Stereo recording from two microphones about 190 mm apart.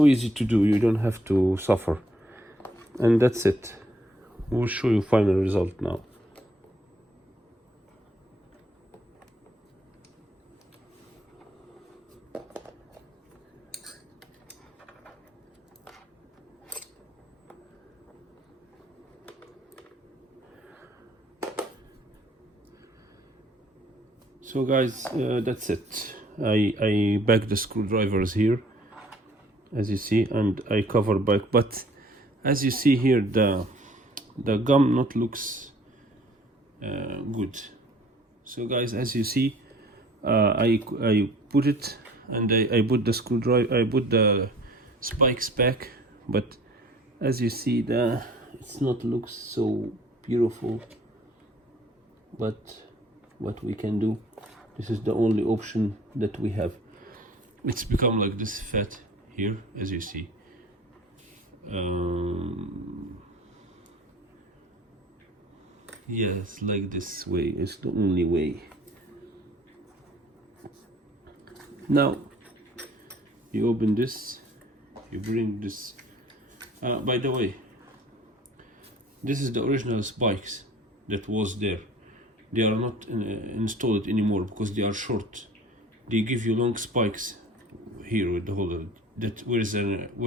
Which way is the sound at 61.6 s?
40° right (ahead or behind).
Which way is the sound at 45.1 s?
45° right (ahead or behind).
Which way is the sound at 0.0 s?
5° right (ahead or behind).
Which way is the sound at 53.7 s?
40° right (ahead or behind).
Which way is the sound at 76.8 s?
45° right (ahead or behind).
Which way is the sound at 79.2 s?
45° right (ahead or behind).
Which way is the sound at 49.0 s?
40° right (ahead or behind).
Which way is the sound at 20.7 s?
10° right (ahead or behind).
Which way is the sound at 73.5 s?
45° right (ahead or behind).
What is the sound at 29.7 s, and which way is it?
Speech, 50° right (ahead or behind).